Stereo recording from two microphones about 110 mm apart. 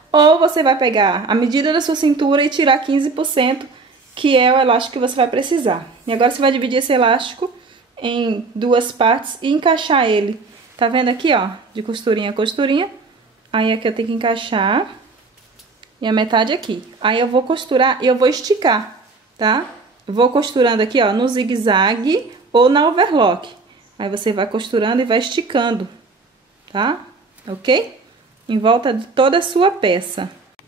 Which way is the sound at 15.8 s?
45° right (ahead or behind).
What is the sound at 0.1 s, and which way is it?
A woman's voice, 40° right (ahead or behind).